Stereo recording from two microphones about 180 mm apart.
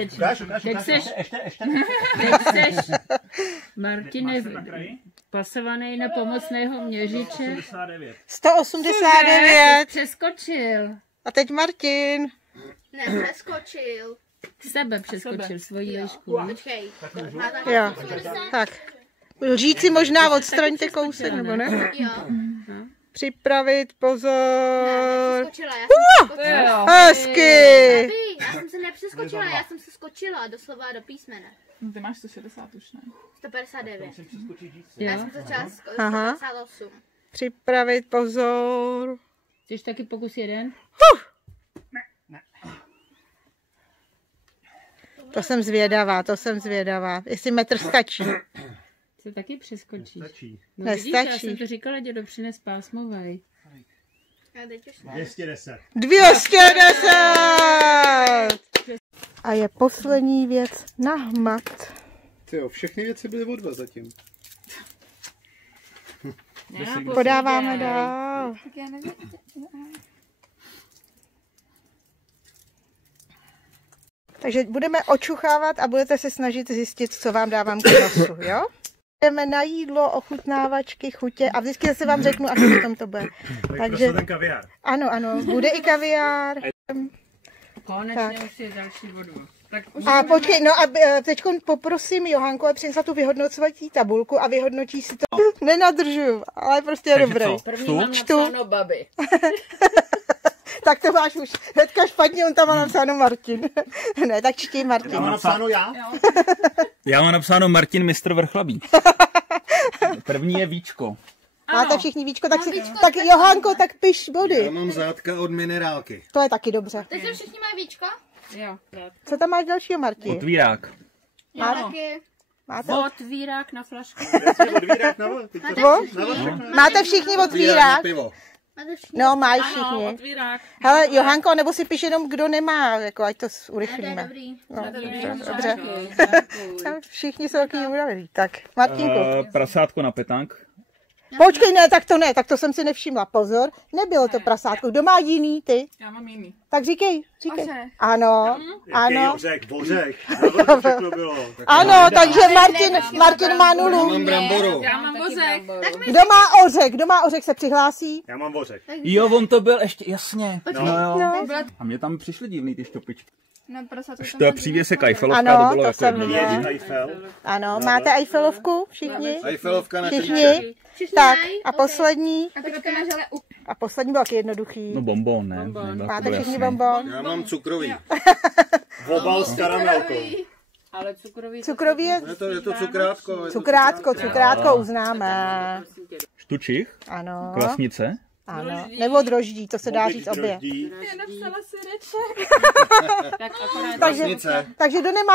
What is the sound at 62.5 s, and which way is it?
Speech, 75° left (ahead or behind).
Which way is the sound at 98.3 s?
40° left (ahead or behind).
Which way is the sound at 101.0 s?
15° left (ahead or behind).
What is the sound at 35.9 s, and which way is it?
Speech, 10° right (ahead or behind).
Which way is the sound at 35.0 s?
70° left (ahead or behind).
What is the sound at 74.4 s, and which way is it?
Speech, centre (ahead or behind).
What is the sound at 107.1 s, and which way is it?
A man's voice, 75° left (ahead or behind).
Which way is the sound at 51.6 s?
75° left (ahead or behind).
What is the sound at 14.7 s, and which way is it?
A woman's voice, 75° left (ahead or behind).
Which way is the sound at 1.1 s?
10° right (ahead or behind).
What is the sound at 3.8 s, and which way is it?
A woman's voice, 75° left (ahead or behind).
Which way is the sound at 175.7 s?
25° right (ahead or behind).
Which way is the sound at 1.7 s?
65° right (ahead or behind).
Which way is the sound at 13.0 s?
65° right (ahead or behind).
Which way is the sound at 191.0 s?
50° right (ahead or behind).